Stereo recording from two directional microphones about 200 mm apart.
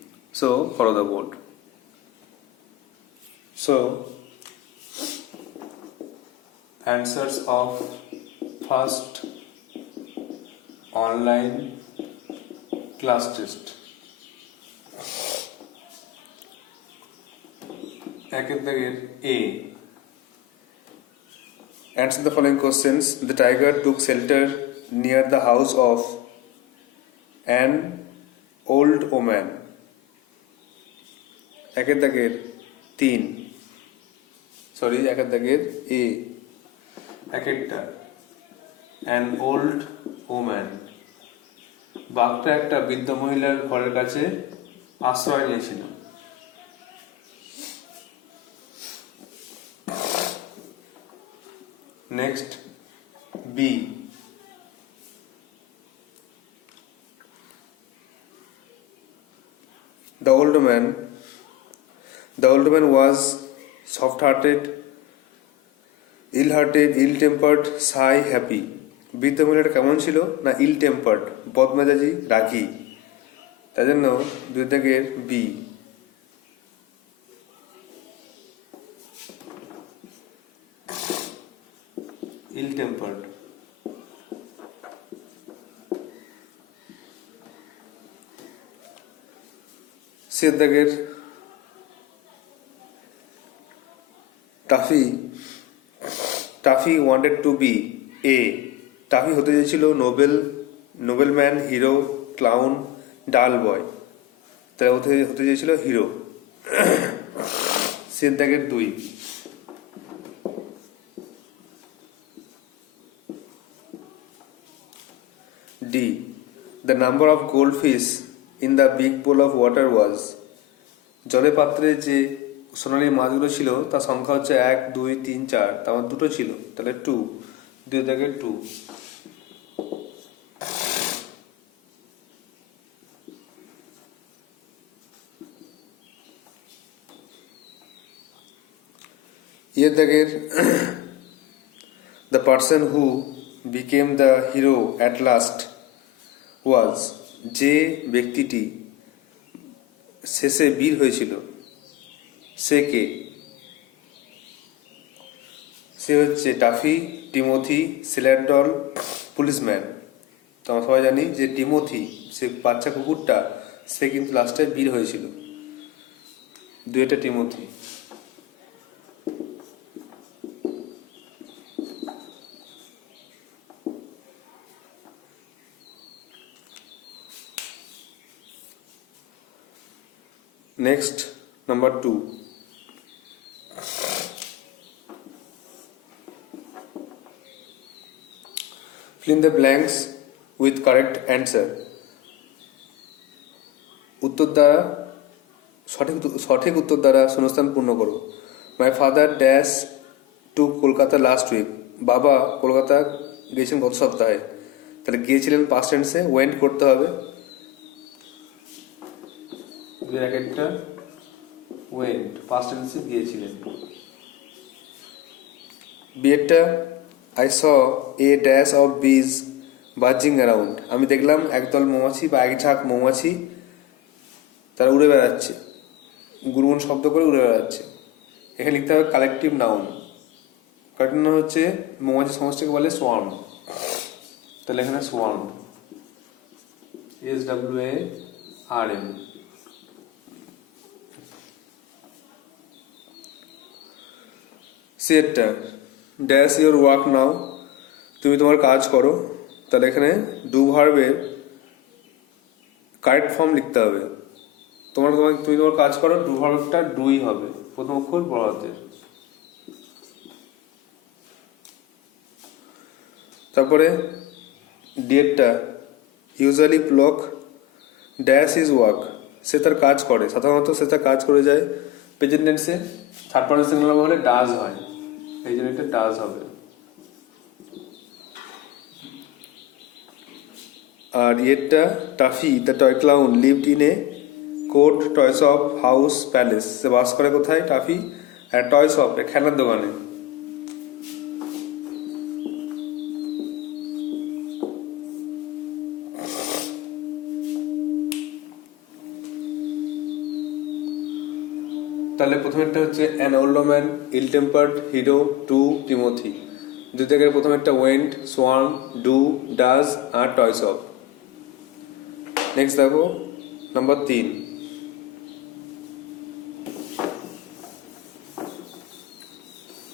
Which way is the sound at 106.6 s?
45° left (ahead or behind).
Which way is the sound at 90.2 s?
45° left (ahead or behind).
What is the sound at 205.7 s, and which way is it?
A man's voice, 50° left (ahead or behind).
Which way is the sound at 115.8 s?
45° left (ahead or behind).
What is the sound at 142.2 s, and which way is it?
A man's voice, 45° left (ahead or behind).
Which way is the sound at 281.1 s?
45° left (ahead or behind).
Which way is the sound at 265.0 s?
40° left (ahead or behind).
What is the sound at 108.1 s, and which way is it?
Speech, 45° left (ahead or behind).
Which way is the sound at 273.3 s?
25° left (ahead or behind).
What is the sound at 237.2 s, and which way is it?
Speech, 10° left (ahead or behind).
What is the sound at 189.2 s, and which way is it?
A man's voice, 45° left (ahead or behind).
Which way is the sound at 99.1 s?
45° left (ahead or behind).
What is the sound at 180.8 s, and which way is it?
A man's voice, 45° left (ahead or behind).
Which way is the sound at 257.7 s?
10° left (ahead or behind).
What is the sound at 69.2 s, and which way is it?
Speech, 45° left (ahead or behind).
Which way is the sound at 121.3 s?
45° left (ahead or behind).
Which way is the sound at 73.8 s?
45° left (ahead or behind).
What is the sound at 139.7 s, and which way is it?
Speech, 45° left (ahead or behind).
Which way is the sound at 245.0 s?
45° left (ahead or behind).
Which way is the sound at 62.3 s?
45° left (ahead or behind).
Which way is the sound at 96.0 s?
40° left (ahead or behind).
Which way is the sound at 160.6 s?
45° left (ahead or behind).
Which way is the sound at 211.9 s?
10° left (ahead or behind).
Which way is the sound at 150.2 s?
45° left (ahead or behind).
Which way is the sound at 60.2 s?
50° left (ahead or behind).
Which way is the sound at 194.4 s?
45° left (ahead or behind).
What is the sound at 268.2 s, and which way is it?
Speech, 45° left (ahead or behind).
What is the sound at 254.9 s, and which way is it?
Speech, 50° left (ahead or behind).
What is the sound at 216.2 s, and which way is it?
A man's voice, 45° left (ahead or behind).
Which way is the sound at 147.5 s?
45° left (ahead or behind).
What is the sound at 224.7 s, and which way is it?
A man's voice, 45° left (ahead or behind).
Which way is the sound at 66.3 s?
45° left (ahead or behind).